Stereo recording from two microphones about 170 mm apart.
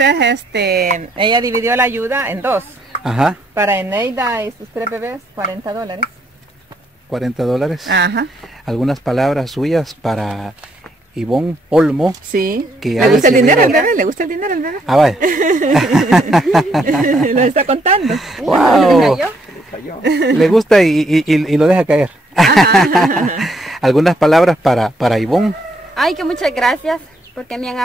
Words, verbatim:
Este, ella dividió la ayuda en dos. Ajá. Para Eneida y sus tres bebés, cuarenta dólares. cuarenta dólares. Ajá. Algunas palabras suyas para Ivonne Olmo. Sí. Que ¿Le gusta el dinero al bebé? ¿Le gusta el dinero al bebé? Ah, vaya. Lo está contando. Wow. Le gusta y, y, y, y lo deja caer. Algunas palabras para, para Ivonne. Ay, que muchas gracias porque me han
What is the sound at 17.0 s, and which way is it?
Speech, 50° right (ahead or behind).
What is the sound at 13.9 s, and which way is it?
Speech, 50° right (ahead or behind).